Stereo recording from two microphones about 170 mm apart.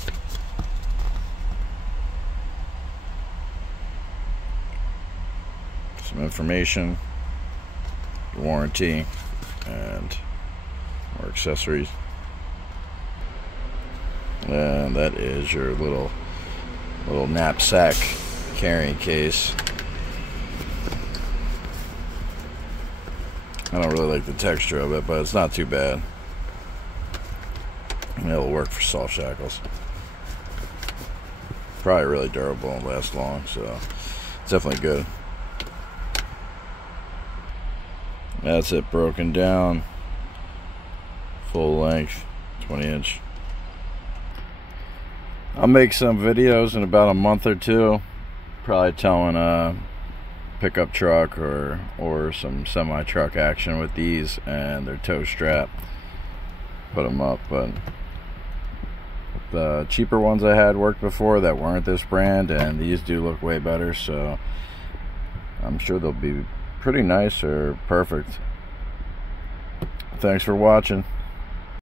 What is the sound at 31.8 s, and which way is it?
Speech, 15° right (ahead or behind).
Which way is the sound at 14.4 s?
15° right (ahead or behind).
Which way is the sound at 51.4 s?
5° right (ahead or behind).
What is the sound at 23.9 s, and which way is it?
Speech, 15° right (ahead or behind).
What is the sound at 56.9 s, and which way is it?
Speech, 15° right (ahead or behind).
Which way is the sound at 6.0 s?
10° right (ahead or behind).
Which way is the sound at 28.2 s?
15° right (ahead or behind).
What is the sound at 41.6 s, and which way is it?
Speech, 10° right (ahead or behind).